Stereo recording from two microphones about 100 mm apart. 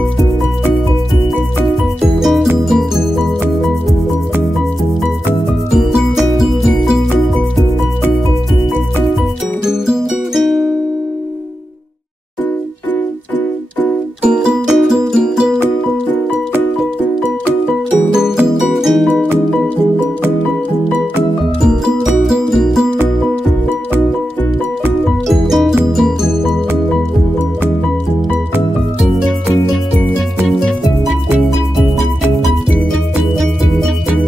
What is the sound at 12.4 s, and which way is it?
Music, 15° left (ahead or behind).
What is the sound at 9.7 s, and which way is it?
Music, 5° right (ahead or behind).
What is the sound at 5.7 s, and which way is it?
Music, 5° right (ahead or behind).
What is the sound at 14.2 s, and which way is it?
Music, 10° right (ahead or behind).